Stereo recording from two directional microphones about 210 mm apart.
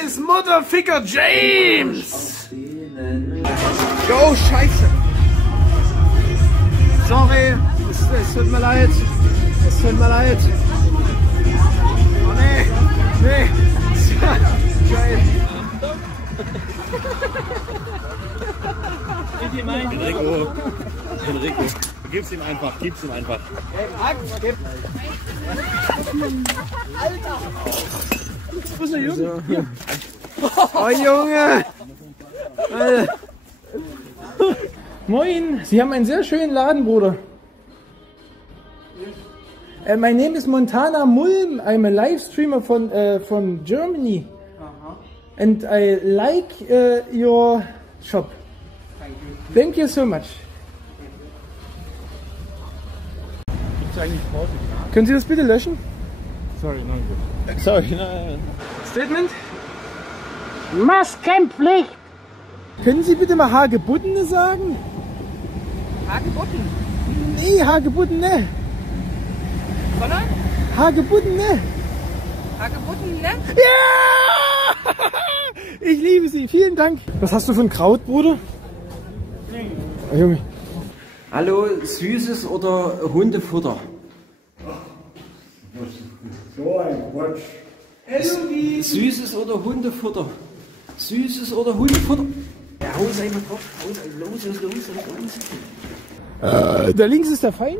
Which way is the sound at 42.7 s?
20° right (ahead or behind).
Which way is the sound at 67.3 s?
20° right (ahead or behind).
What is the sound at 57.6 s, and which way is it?
Speech, 20° left (ahead or behind).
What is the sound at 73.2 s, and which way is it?
Speech, 15° right (ahead or behind).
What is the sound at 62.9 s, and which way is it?
Speech, 15° right (ahead or behind).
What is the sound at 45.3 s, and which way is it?
Speech, 15° right (ahead or behind).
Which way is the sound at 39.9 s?
15° right (ahead or behind).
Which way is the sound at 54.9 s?
10° right (ahead or behind).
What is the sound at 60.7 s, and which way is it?
Speech, centre (ahead or behind).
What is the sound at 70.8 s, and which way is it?
Speech, 20° right (ahead or behind).